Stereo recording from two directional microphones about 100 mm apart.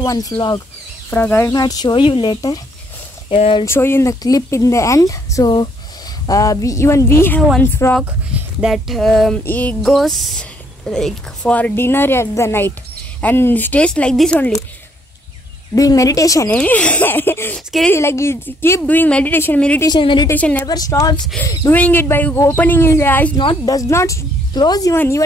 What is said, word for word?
one vlog vlog I might show you later. uh, I'll show you in the clip in the end. So uh, we, even we have one frog that um, he goes like for dinner at the night and stays like this only, doing meditation. Scary, like he keep doing meditation, meditation, meditation, never stops doing it by opening his eyes, not does not close even even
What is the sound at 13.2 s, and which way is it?
Speech, 20° left (ahead or behind).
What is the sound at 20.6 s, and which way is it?
Speech, 40° left (ahead or behind).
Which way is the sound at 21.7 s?
15° left (ahead or behind).